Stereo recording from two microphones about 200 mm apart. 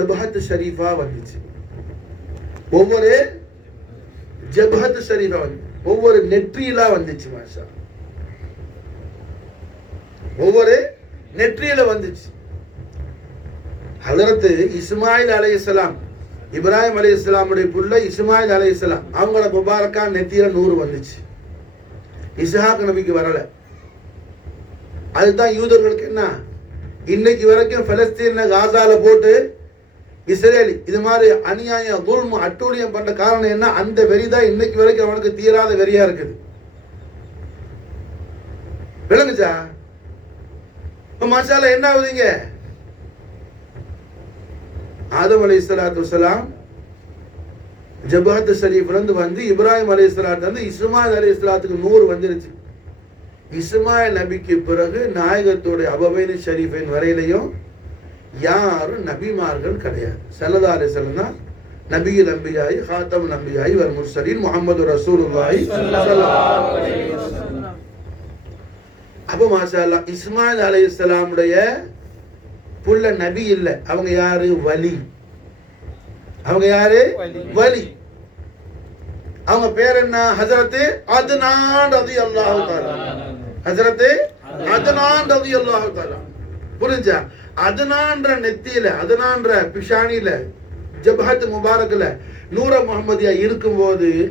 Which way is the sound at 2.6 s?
70° right (ahead or behind).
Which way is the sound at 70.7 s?
65° right (ahead or behind).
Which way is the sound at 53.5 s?
65° right (ahead or behind).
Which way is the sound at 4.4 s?
70° right (ahead or behind).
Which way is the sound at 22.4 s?
65° right (ahead or behind).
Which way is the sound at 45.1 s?
70° right (ahead or behind).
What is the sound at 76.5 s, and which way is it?
A man's voice, 65° right (ahead or behind).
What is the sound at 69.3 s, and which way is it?
A man's voice, 65° right (ahead or behind).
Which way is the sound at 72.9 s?
65° right (ahead or behind).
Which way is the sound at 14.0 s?
65° right (ahead or behind).